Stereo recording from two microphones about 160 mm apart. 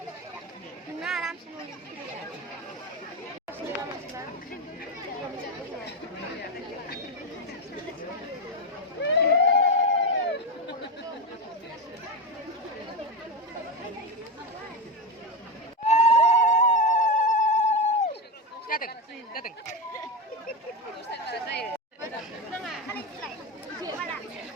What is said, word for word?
ना आराम से datang datang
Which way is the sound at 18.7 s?
65° left (ahead or behind).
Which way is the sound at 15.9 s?
40° left (ahead or behind).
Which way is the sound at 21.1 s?
90° left.